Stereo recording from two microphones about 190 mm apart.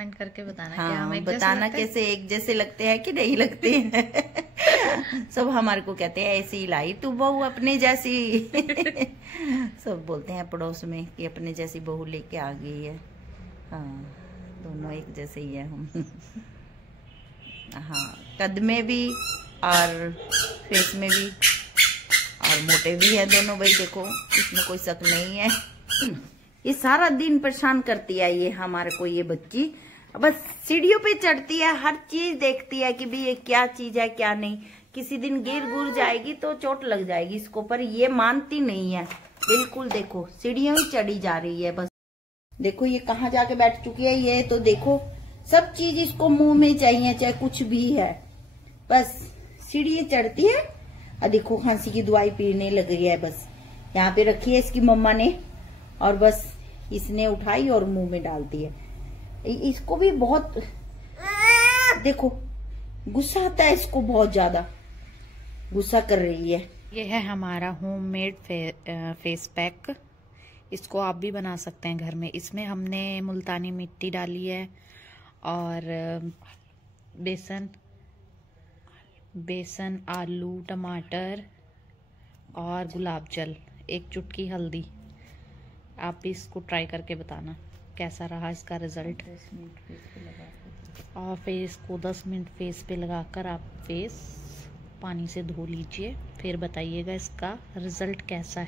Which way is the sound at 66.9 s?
5° left (ahead or behind).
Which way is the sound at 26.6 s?
10° left (ahead or behind).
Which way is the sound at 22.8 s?
10° right (ahead or behind).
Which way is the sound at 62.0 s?
30° left (ahead or behind).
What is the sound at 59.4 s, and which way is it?
A woman's voice, 25° left (ahead or behind).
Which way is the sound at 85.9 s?
10° left (ahead or behind).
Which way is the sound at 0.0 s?
15° left (ahead or behind).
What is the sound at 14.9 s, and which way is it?
A woman's voice, 10° right (ahead or behind).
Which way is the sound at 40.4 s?
Centre (ahead or behind).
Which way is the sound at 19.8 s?
15° right (ahead or behind).